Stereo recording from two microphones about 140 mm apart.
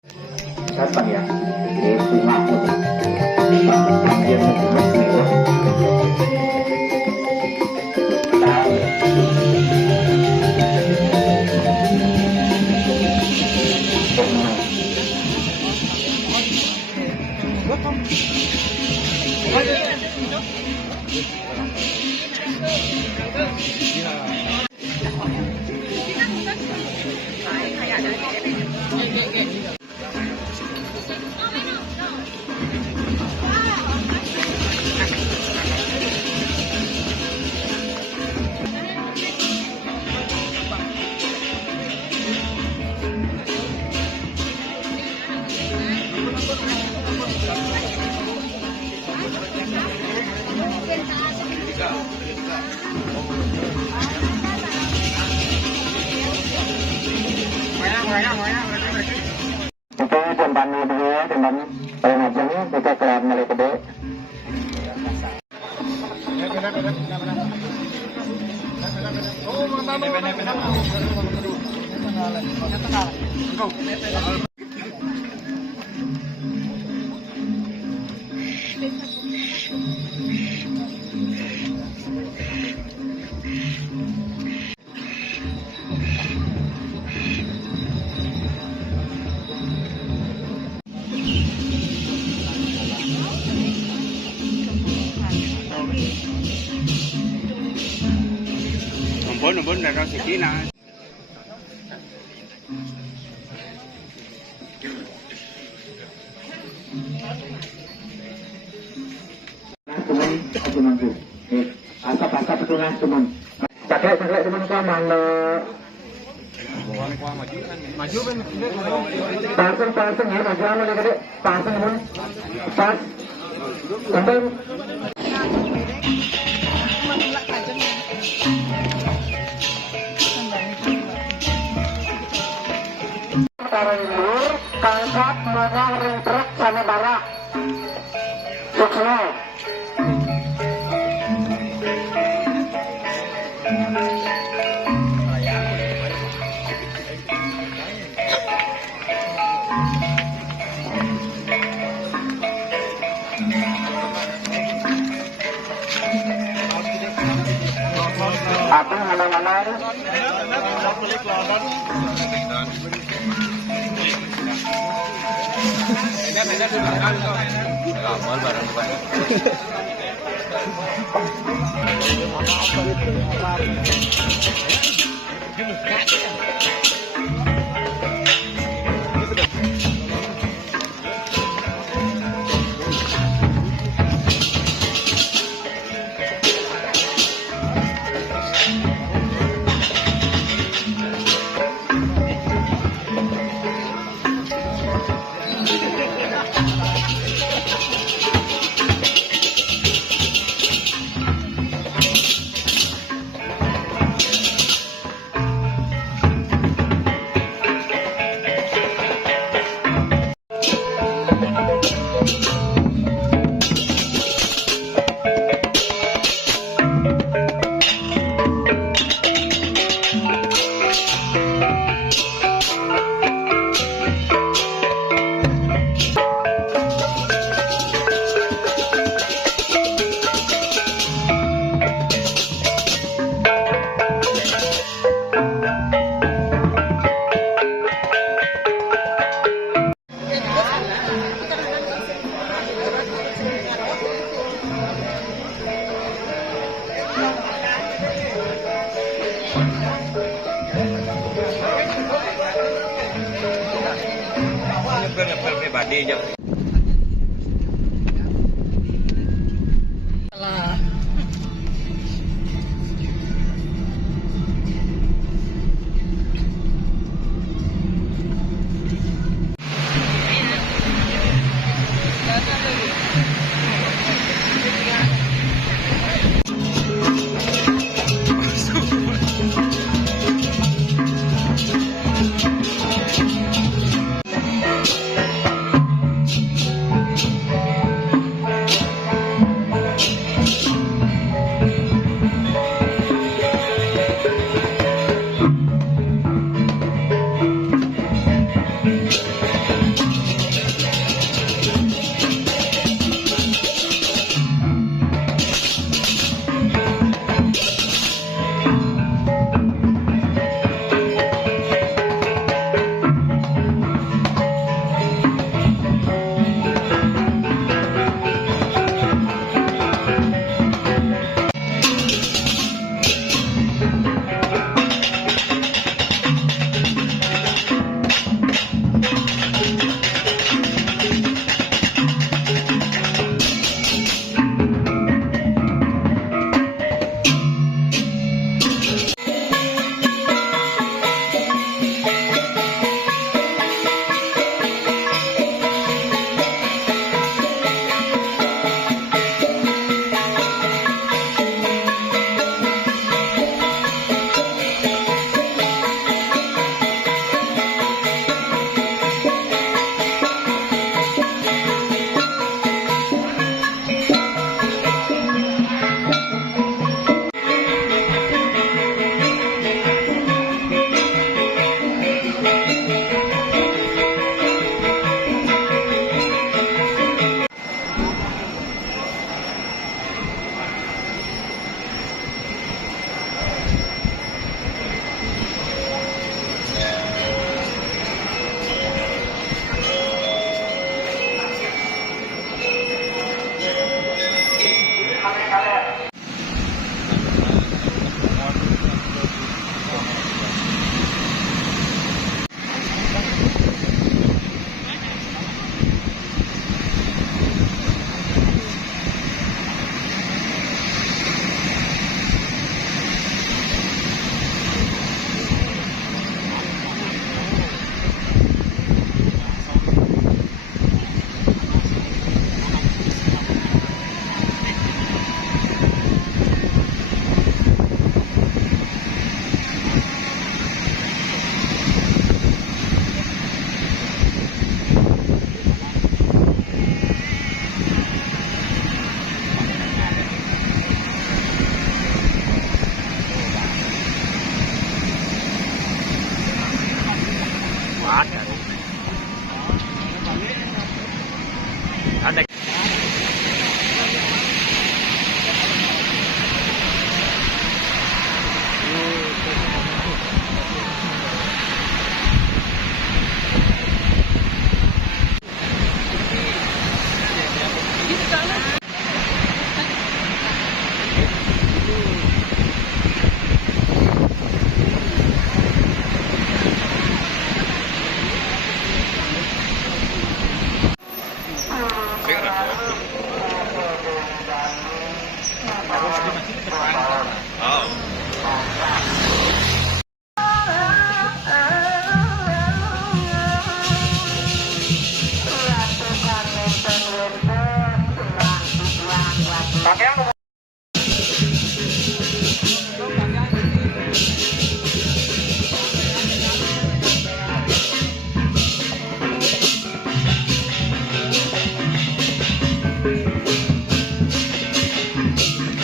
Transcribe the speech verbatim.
Datang ya, itu Mahmud. Dia menjadi numpun dari sini lah. Cuman tu, eh, asap-asap itu lah cuman. Cakap cakap cuman kau mana? Maju kan? Pasang pasang ya, maju apa ni kadek? Pasang pun, pas, sampai. Tarilur, kangkat, menang, ringtrek, sama barak. Sukses. Apa mana-mana? Kamal barang depan. Pribadi aja.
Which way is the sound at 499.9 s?
85° left.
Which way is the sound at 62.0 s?
20° right (ahead or behind).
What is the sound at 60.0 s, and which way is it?
Music, 10° right (ahead or behind).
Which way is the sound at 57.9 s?
Centre (ahead or behind).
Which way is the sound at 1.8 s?
Centre (ahead or behind).